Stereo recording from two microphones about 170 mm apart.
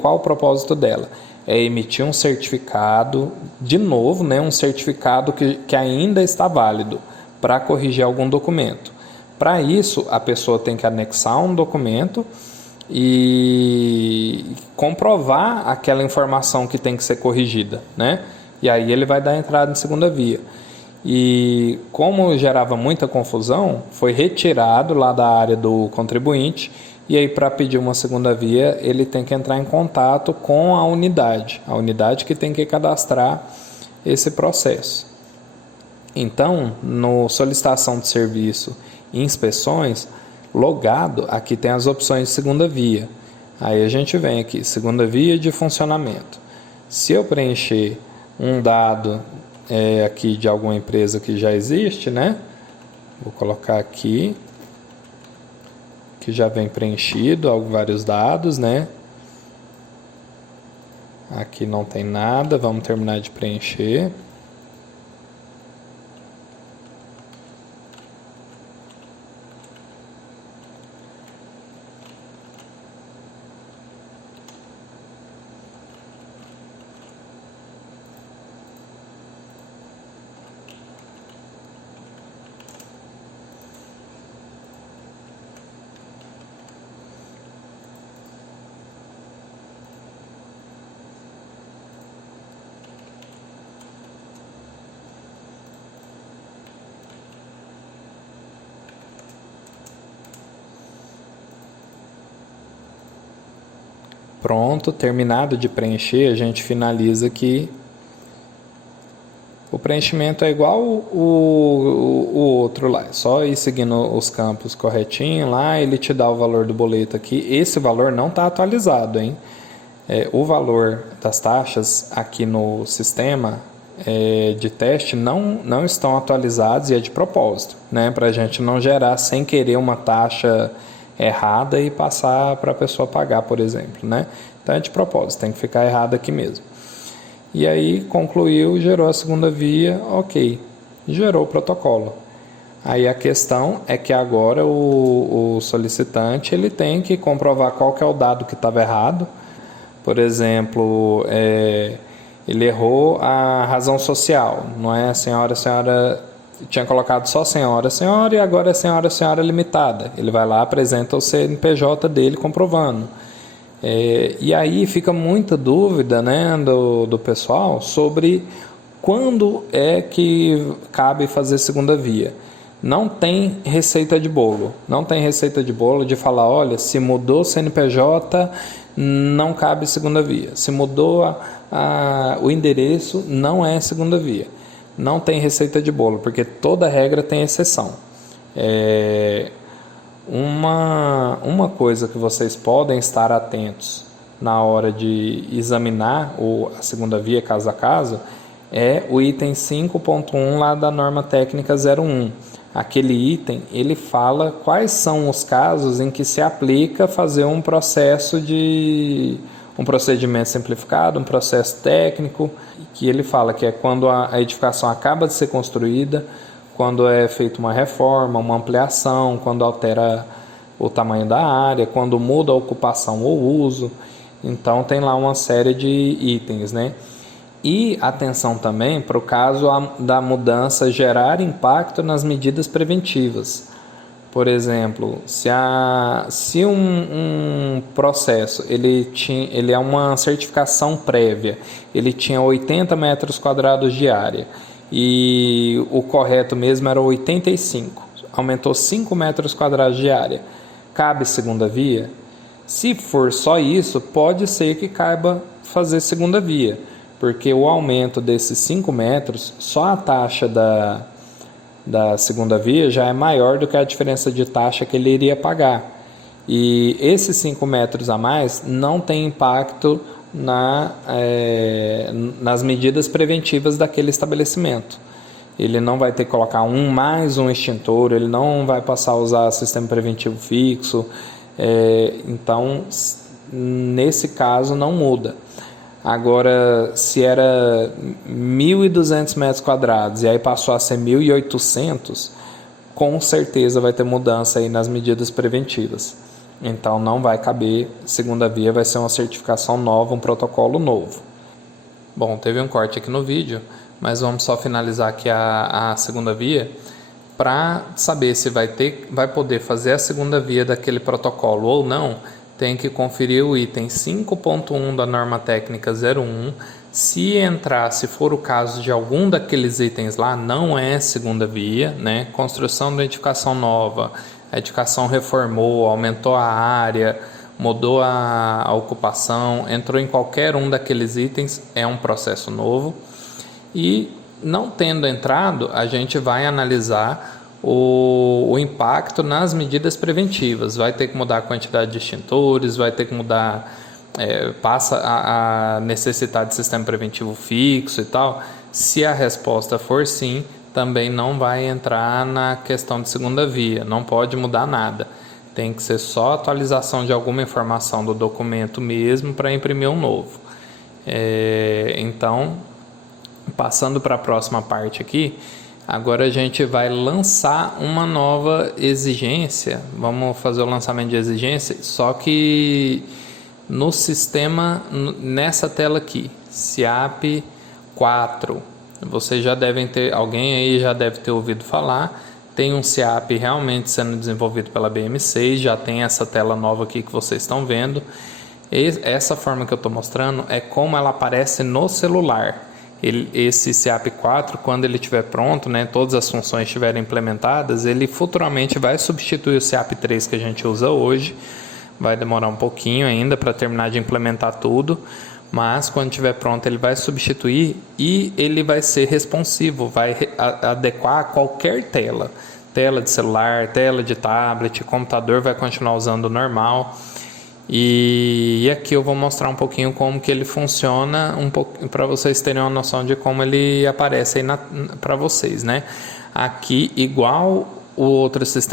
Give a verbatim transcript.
Qual o propósito dela? É emitir um certificado, de novo, né, um certificado que, que ainda está válido para corrigir algum documento. Para isso, a pessoa tem que anexar um documento e comprovar aquela informação que tem que ser corrigida, né? E aí ele vai dar entrada em segunda via. E como gerava muita confusão, foi retirado lá da área do contribuinte, e aí para pedir uma segunda via ele tem que entrar em contato com a unidade, a unidade que tem que cadastrar esse processo. Então, no solicitação de serviço e inspeções, logado, aqui tem as opções de segunda via. Aí a gente vem aqui, segunda via de funcionamento. Se eu preencher um dado é, aqui de alguma empresa que já existe, né? Vou colocar aqui, que já vem preenchido, vários dados, né? Aqui não tem nada, vamos terminar de preencher. Pronto, terminado de preencher, a gente finaliza aqui. O preenchimento é igual o, o, o outro lá, é só ir seguindo os campos corretinho lá, ele te dá o valor do boleto aqui. Esse valor não está atualizado, hein? É, o valor das taxas aqui no sistema é, de teste não, não estão atualizados e é de propósito, né? Para a gente não gerar sem querer uma taxa errada e passar para a pessoa pagar, por exemplo, né? Então é de propósito, tem que ficar errado aqui mesmo. E aí concluiu, gerou a segunda via, ok, gerou o protocolo. Aí a questão é que agora o, o solicitante ele tem que comprovar qual que é o dado que estava errado. Por exemplo, é, ele errou a razão social, não é senhora, senhora... tinha colocado só senhora, senhora e agora é senhora, senhora limitada. Ele vai lá, apresenta o C N P J dele comprovando. É, e aí fica muita dúvida, né, do, do pessoal sobre quando é que cabe fazer segunda via. Não tem receita de bolo. Não tem receita de bolo de falar, olha, se mudou o C N P J, não cabe segunda via. Se mudou a, a, o endereço, não é segunda via. Não tem receita de bolo, porque toda regra tem exceção. É, uma, uma coisa que vocês podem estar atentos na hora de examinar o, a segunda via caso a caso é o item cinco ponto um lá da norma técnica zero um. Aquele item, ele fala quais são os casos em que se aplica fazer um processo de... um procedimento simplificado, um processo técnico, que ele fala que é quando a edificação acaba de ser construída, quando é feita uma reforma, uma ampliação, quando altera o tamanho da área, quando muda a ocupação ou uso. Então tem lá uma série de itens, né? E atenção também para o caso da mudança gerar impacto nas medidas preventivas. Por exemplo, se, a, se um, um processo ele, tinha, ele é uma certificação prévia, ele tinha oitenta metros quadrados de área e o correto mesmo era oitenta e cinco, aumentou cinco metros quadrados de área. Cabe segunda via? Se for só isso, pode ser que caiba fazer segunda via, porque o aumento desses cinco metros, só a taxa da, da segunda via já é maior do que a diferença de taxa que ele iria pagar. E esses cinco metros a mais não tem impacto na, é, nas medidas preventivas daquele estabelecimento. Ele não vai ter que colocar um mais um extintor, ele não vai passar a usar sistema preventivo fixo, é, então nesse caso não muda. Agora, se era mil e duzentos metros quadrados e aí passou a ser mil e oitocentos, com certeza vai ter mudança aí nas medidas preventivas. Então não vai caber segunda via, vai ser uma certificação nova, um protocolo novo. Bom, teve um corte aqui no vídeo, mas vamos só finalizar aqui a, a segunda via para saber se vai, ter, vai poder fazer a segunda via daquele protocolo ou não. Tem que conferir o item cinco ponto um da norma técnica zero um. Se entrar, se for o caso de algum daqueles itens lá, não é segunda via, né? Construção de edificação nova, a edificação reformou, aumentou a área, mudou a, a ocupação, entrou em qualquer um daqueles itens, é um processo novo. E não tendo entrado, a gente vai analisar o, o impacto nas medidas preventivas. Vai ter que mudar a quantidade de extintores, vai ter que mudar, é, passa a, a necessitar de sistema preventivo fixo e tal. Se a resposta for sim, também não vai entrar na questão de segunda via, não pode mudar nada. Tem que ser só atualização de alguma informação do documento mesmo para imprimir um novo. É, então, passando para a próxima parte aqui, agora a gente vai lançar uma nova exigência. Vamos fazer o lançamento de exigência, só que no sistema, nessa tela aqui, S I A P quatro. Vocês já devem ter, alguém aí já deve ter ouvido falar, tem um S I A P realmente sendo desenvolvido pela B M seis, já tem essa tela nova aqui que vocês estão vendo. E essa forma que eu estou mostrando é como ela aparece no celular. Ele, esse S I A P quatro, quando ele estiver pronto, né, todas as funções estiverem implementadas, ele futuramente vai substituir o S I A P três que a gente usa hoje. Vai demorar um pouquinho ainda para terminar de implementar tudo, mas quando estiver pronto ele vai substituir e ele vai ser responsivo, vai adequar a qualquer tela. Tela de celular, tela de tablet, computador vai continuar usando normal. E aqui eu vou mostrar um pouquinho como que ele funciona, um pouquinho para vocês terem uma noção de como ele aparece aí para vocês, né? Aqui, igual o outro sistema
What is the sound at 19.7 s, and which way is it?
Speech, 45° left (ahead or behind).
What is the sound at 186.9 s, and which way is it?
Speech, 35° left (ahead or behind).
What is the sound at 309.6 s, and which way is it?
Speech, 20° left (ahead or behind).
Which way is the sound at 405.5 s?
40° left (ahead or behind).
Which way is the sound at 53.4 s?
45° left (ahead or behind).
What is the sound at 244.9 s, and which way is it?
Speech, 40° left (ahead or behind).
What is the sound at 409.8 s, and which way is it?
Speech, 45° left (ahead or behind).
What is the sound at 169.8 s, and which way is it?
Speech, 35° left (ahead or behind).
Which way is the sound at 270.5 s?
30° left (ahead or behind).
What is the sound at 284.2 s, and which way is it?
Speech, 35° left (ahead or behind).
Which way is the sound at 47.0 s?
50° left (ahead or behind).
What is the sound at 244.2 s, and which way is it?
Speech, 30° left (ahead or behind).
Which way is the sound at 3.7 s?
45° left (ahead or behind).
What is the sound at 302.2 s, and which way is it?
A man's voice, 25° left (ahead or behind).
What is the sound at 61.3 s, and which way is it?
Speech, 45° left (ahead or behind).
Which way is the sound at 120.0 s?
45° left (ahead or behind).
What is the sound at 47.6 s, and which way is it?
Speech, 45° left (ahead or behind).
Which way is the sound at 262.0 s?
40° left (ahead or behind).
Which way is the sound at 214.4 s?
35° left (ahead or behind).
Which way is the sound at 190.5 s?
40° left (ahead or behind).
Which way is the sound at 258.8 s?
30° left (ahead or behind).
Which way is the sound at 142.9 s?
45° left (ahead or behind).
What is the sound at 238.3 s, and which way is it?
Speech, 30° left (ahead or behind).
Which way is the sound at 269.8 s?
45° left (ahead or behind).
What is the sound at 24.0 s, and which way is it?
A man's voice, 40° left (ahead or behind).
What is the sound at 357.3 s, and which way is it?
Speech, 30° left (ahead or behind).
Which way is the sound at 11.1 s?
45° left (ahead or behind).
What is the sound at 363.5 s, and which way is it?
Speech, 40° left (ahead or behind).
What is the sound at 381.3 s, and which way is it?
Speech, 35° left (ahead or behind).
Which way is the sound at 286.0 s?
35° left (ahead or behind).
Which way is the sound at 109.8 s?
50° left (ahead or behind).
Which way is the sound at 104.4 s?
50° left (ahead or behind).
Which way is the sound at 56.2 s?
55° left (ahead or behind).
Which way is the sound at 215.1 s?
40° left (ahead or behind).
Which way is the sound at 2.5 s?
30° left (ahead or behind).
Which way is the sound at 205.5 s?
35° left (ahead or behind).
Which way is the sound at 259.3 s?
45° left (ahead or behind).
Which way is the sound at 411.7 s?
35° left (ahead or behind).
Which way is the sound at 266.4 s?
40° left (ahead or behind).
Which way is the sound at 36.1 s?
50° left (ahead or behind).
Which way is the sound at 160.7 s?
45° left (ahead or behind).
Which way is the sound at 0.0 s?
35° left (ahead or behind).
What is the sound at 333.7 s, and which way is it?
Speech, 30° left (ahead or behind).